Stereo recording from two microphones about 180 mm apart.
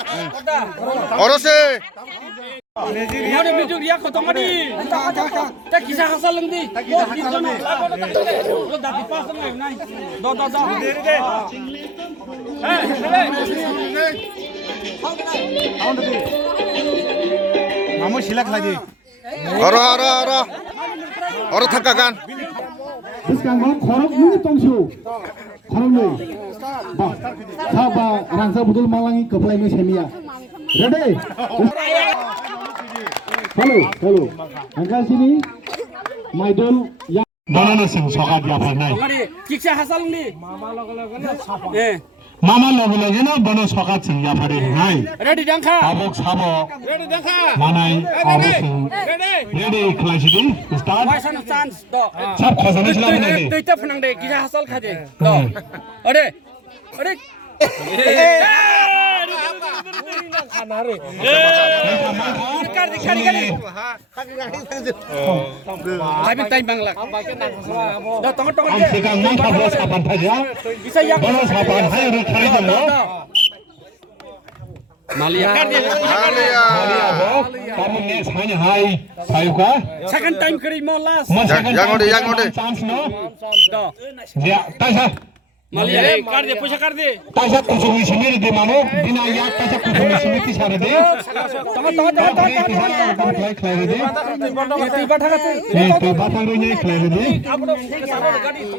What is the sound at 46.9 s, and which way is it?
Speech, 50° left (ahead or behind).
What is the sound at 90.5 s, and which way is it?
A man's voice, 55° right (ahead or behind).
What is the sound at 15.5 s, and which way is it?
A child's voice, 30° left (ahead or behind).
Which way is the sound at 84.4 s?
60° right (ahead or behind).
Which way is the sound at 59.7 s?
30° left (ahead or behind).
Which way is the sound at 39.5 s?
55° right (ahead or behind).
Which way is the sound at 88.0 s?
60° right (ahead or behind).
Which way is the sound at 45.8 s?
35° right (ahead or behind).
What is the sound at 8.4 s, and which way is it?
Speech, 50° right (ahead or behind).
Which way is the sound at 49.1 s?
50° left (ahead or behind).